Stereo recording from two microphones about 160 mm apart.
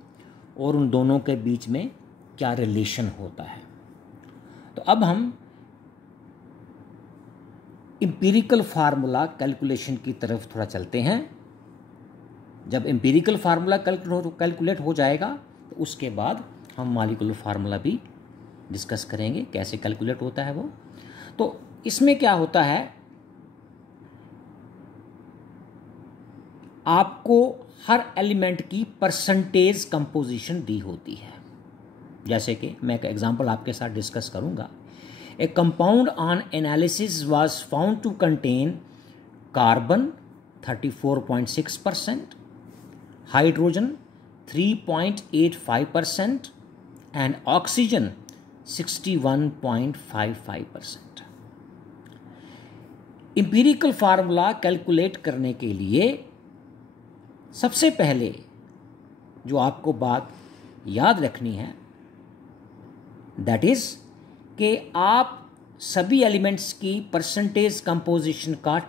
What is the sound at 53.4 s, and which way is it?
Speech, 25° left (ahead or behind).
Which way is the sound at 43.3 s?
30° left (ahead or behind).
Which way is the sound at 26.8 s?
30° left (ahead or behind).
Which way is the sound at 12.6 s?
25° left (ahead or behind).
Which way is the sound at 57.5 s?
30° left (ahead or behind).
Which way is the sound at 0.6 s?
30° left (ahead or behind).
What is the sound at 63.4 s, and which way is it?
Speech, 25° left (ahead or behind).